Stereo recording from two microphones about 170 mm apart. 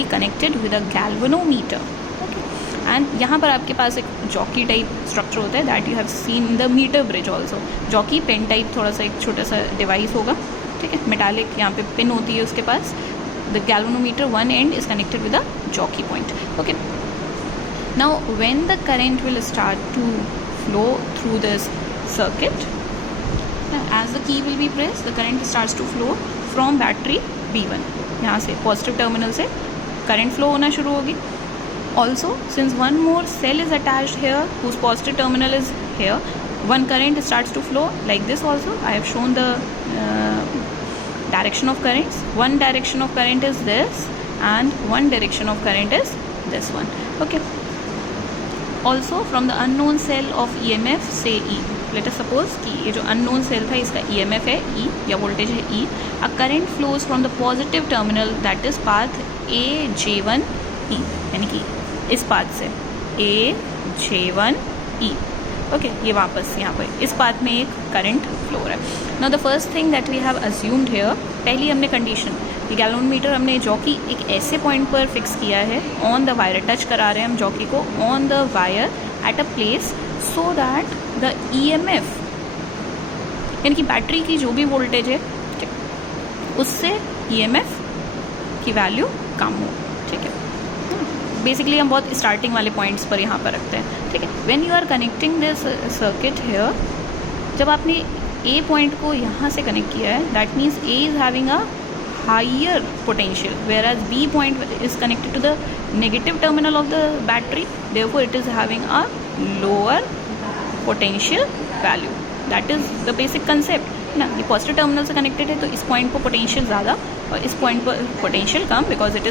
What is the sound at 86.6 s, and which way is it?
Speech, 10° left (ahead or behind).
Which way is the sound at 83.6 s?
10° left (ahead or behind).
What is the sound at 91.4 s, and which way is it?
Speech, 15° left (ahead or behind).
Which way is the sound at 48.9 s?
10° left (ahead or behind).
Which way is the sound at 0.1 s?
15° left (ahead or behind).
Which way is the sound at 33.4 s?
15° left (ahead or behind).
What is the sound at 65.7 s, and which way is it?
Speech, 10° left (ahead or behind).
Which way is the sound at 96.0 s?
15° left (ahead or behind).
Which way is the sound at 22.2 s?
10° left (ahead or behind).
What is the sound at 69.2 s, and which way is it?
A woman's voice, 5° left (ahead or behind).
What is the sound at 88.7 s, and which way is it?
Speech, 10° left (ahead or behind).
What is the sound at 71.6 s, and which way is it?
Speech, 10° left (ahead or behind).